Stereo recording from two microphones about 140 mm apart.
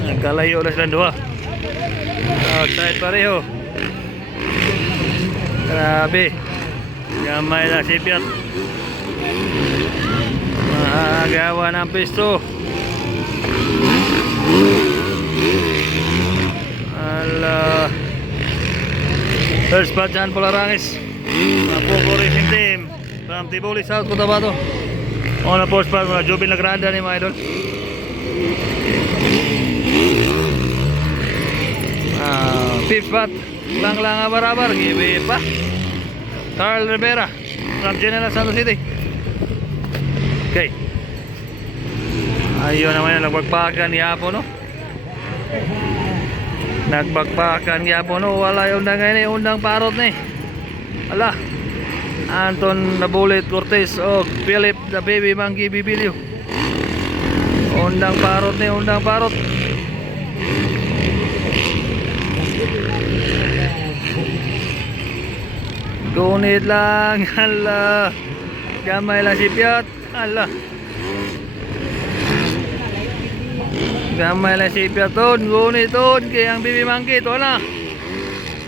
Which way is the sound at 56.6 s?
Centre (ahead or behind).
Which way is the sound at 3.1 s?
15° left (ahead or behind).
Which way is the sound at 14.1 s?
20° left (ahead or behind).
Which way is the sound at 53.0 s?
15° right (ahead or behind).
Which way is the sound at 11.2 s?
5° left (ahead or behind).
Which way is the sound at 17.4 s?
20° right (ahead or behind).